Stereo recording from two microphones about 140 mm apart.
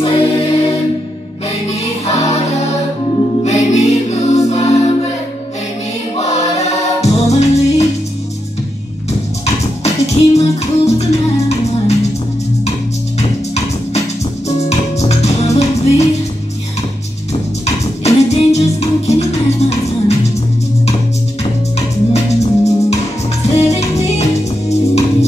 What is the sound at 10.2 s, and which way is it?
Music, 45° left (ahead or behind).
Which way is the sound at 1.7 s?
50° left (ahead or behind).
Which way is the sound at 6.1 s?
50° left (ahead or behind).